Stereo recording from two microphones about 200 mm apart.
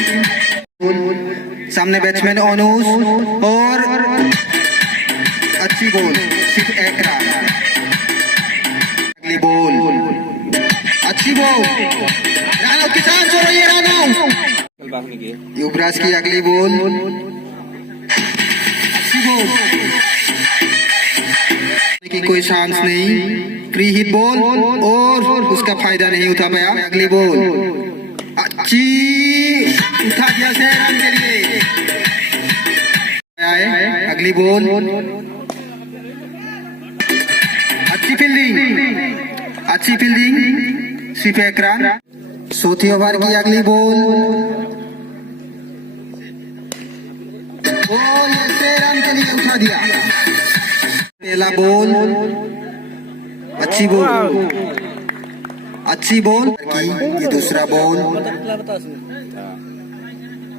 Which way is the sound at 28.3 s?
60° right (ahead or behind).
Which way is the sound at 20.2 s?
55° right (ahead or behind).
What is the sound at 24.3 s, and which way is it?
Speech, 60° right (ahead or behind).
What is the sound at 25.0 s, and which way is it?
Speech, 40° right (ahead or behind).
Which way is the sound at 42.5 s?
55° right (ahead or behind).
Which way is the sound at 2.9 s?
55° right (ahead or behind).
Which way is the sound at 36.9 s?
55° right (ahead or behind).